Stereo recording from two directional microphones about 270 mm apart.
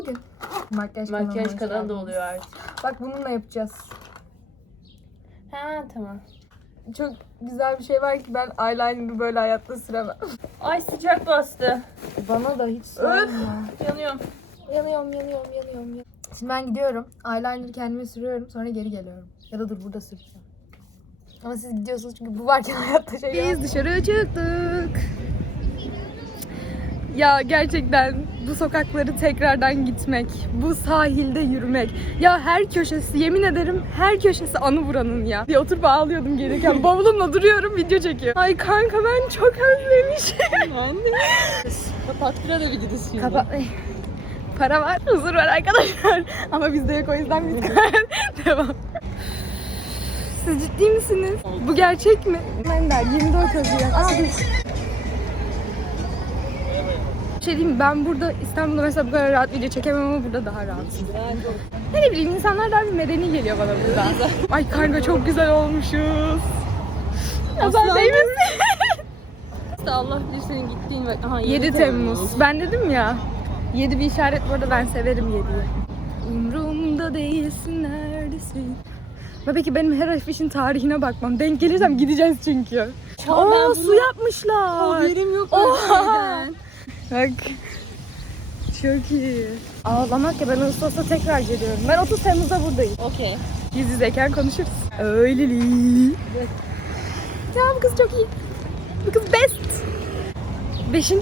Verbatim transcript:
Makyaj, Makyaj kanalı da oluyor artık. Bak bununla yapacağız. Ha tamam. Çok güzel bir şey var ki ben eyeliner'ı böyle hayatta süremem. Ay sıcak bastı. Bana da hiç sorma. Yanıyorum. Yanıyorum, yanıyorum, yanıyorum. Şimdi ben gidiyorum. Eyeliner'ı kendime sürüyorum. Sonra geri geliyorum. Ya da dur burada süreceğim. Ama siz gidiyorsunuz çünkü bu varken hayatta şey Biz yok. Dışarı çıktık. Ya gerçekten bu sokakları tekrardan gitmek, bu sahilde yürümek. Ya her köşesi, yemin ederim her köşesi anı buranın ya. Bir oturup ağlıyordum gelirken. Bavulumla duruyorum, video çekiyorum. Ay kanka ben çok özlemişim. Kapattıra da bir gidiyorsun. Kapat. Para var, huzur var arkadaşlar. Ama bizde yok, o yüzden biz devam. Siz ciddi misiniz? Bu gerçek mi? Ben der yirmi dört yazıyor. Abi. Bir şey diyeyim, ben burada İstanbul'da mesela bu kadar rahat video çekemem ama burada daha rahat. Ne bileyim, insanlar daha bir medeni geliyor bana burada. Ay kanka çok güzel olmuşuz. Nazar değmesin. İşte Allah bilir senin gittiğin ve aha, yedi Temmuz. Ben dedim ya. yedi bir işaret, bu arada ben severim yediyi. Umrumda değilsin, neredesin? Ama peki benim her afişin tarihine bakmam. Denk gelirsem gideceğiz çünkü. Oo su yapmışlar. Haberim yok ben. Bak. Çok iyi. Ağlamak ya, ben Ağustos'ta tekrar geliyorum. Ben otuz Temmuz'da buradayım. Okey. Yüz yüzeyken konuşuruz. Öyleli. Evet. Ya bu kız çok iyi. Bu kız best. Beşinci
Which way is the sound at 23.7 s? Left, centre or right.
Centre.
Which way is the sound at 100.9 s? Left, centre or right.
Centre.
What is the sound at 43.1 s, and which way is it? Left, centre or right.
A woman's voice, centre.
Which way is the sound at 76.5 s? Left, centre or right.
Centre.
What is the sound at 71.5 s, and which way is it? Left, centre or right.
Speech, centre.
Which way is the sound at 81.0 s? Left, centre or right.
Centre.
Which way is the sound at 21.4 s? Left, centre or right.
Centre.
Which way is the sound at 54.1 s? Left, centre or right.
Right.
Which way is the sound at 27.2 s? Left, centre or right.
Centre.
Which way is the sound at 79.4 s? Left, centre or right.
Centre.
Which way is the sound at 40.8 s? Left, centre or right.
Centre.